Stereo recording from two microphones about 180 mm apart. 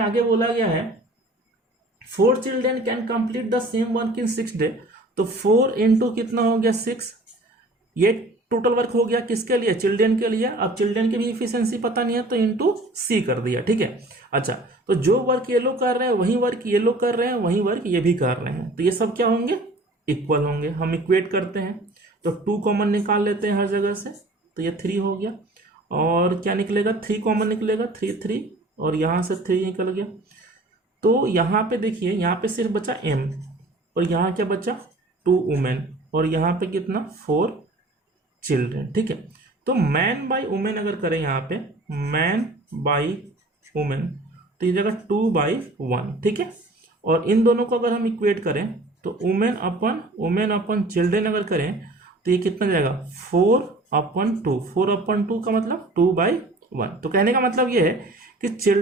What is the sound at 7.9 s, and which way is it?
Speech, 55° right (ahead or behind).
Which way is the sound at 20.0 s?
55° right (ahead or behind).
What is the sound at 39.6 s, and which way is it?
Speech, 60° right (ahead or behind).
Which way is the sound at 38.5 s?
55° right (ahead or behind).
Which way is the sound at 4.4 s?
60° right (ahead or behind).